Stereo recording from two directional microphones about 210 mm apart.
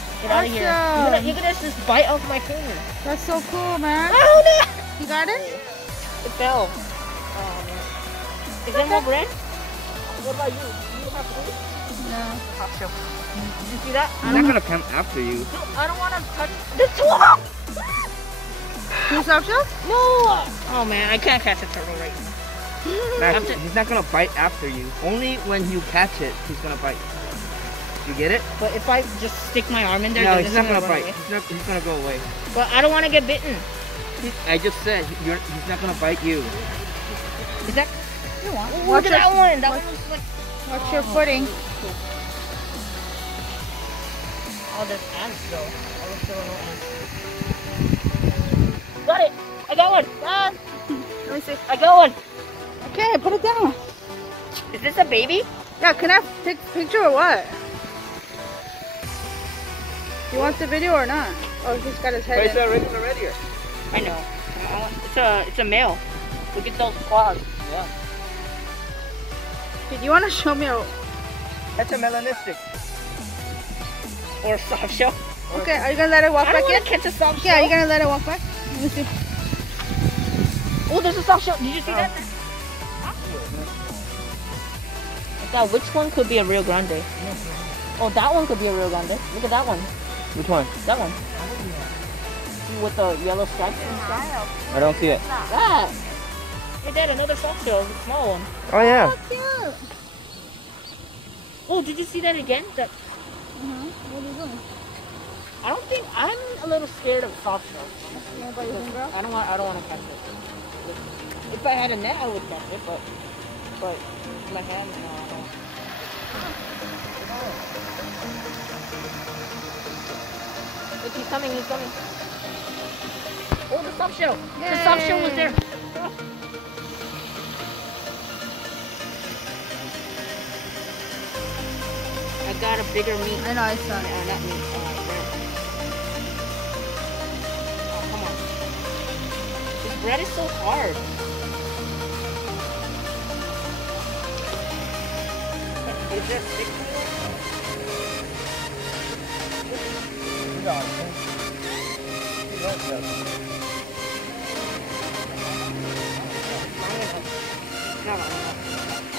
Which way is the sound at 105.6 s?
25° left (ahead or behind).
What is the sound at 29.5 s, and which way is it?
Speech, 35° left (ahead or behind).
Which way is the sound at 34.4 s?
50° right (ahead or behind).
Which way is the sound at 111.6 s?
25° left (ahead or behind).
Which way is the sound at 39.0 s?
45° right (ahead or behind).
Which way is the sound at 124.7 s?
Centre (ahead or behind).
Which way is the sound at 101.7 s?
35° left (ahead or behind).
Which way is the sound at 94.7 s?
20° right (ahead or behind).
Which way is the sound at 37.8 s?
35° left (ahead or behind).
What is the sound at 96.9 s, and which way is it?
Speech, 35° left (ahead or behind).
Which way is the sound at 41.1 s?
5° right (ahead or behind).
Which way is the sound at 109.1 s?
25° left (ahead or behind).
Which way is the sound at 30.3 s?
40° right (ahead or behind).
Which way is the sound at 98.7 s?
10° left (ahead or behind).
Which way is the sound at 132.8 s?
Centre (ahead or behind).